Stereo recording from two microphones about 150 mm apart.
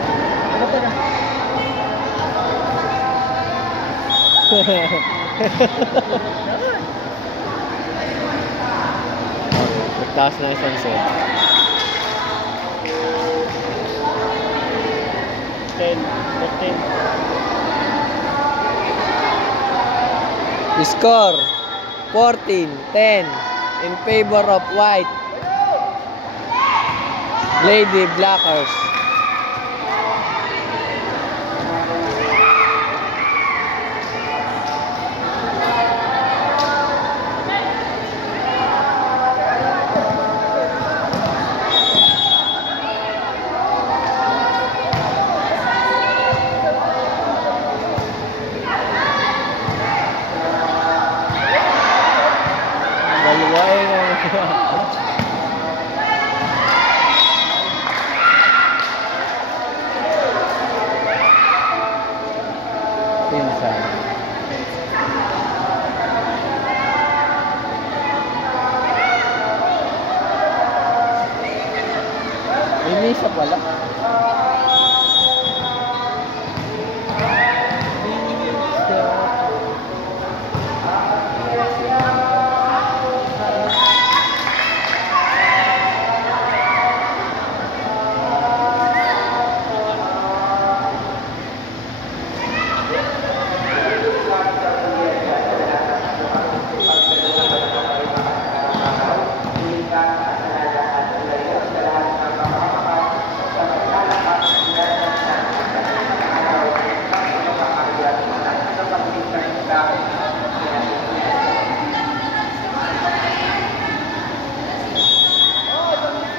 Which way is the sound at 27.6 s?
55° left (ahead or behind).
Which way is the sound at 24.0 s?
60° left (ahead or behind).